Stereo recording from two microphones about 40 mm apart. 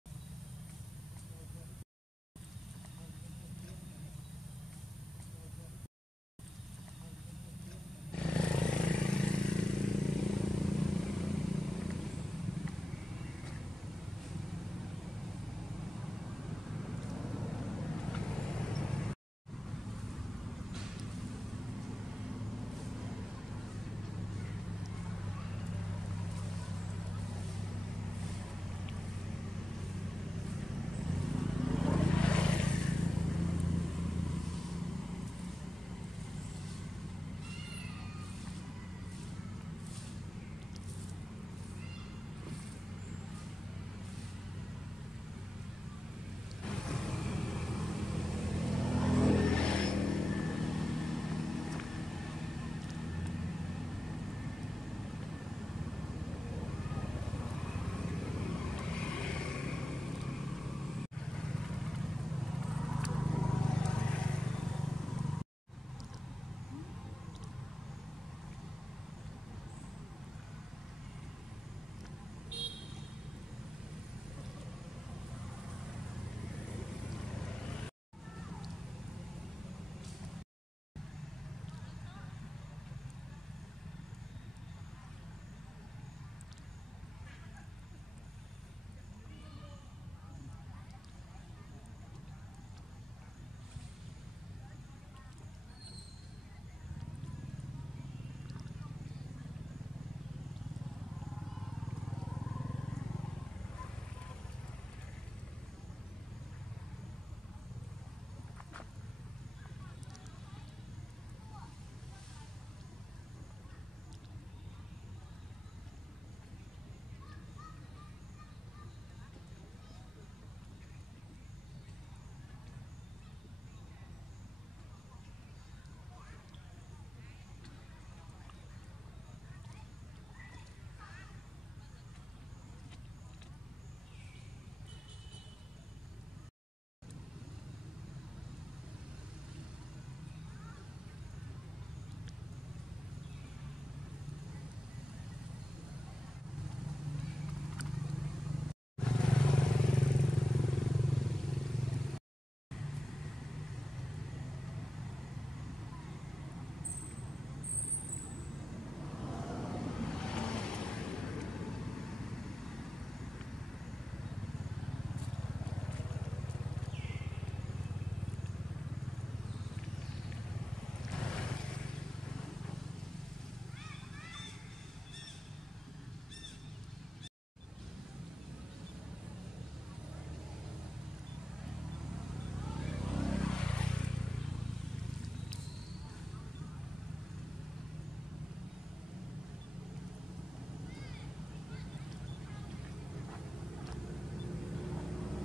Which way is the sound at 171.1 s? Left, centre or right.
Left.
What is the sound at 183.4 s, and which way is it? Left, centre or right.
Vehicle, left.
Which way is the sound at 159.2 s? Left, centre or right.
Centre.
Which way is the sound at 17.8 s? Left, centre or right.
Left.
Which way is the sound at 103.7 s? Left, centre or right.
Left.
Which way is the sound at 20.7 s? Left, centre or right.
Centre.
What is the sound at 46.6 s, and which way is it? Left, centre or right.
Vehicle, centre.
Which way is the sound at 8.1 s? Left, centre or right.
Left.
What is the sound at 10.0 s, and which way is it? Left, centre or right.
Vehicle, centre.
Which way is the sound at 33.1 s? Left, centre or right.
Centre.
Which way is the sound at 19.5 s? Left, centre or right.
Centre.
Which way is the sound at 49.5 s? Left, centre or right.
Left.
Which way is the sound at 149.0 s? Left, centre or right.
Left.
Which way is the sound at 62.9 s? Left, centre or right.
Centre.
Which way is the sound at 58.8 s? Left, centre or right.
Left.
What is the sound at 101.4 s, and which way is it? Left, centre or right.
Vehicle, centre.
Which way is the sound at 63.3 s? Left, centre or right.
Centre.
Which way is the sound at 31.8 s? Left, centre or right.
Centre.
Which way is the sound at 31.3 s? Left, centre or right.
Centre.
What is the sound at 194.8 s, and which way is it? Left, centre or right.
Vehicle, centre.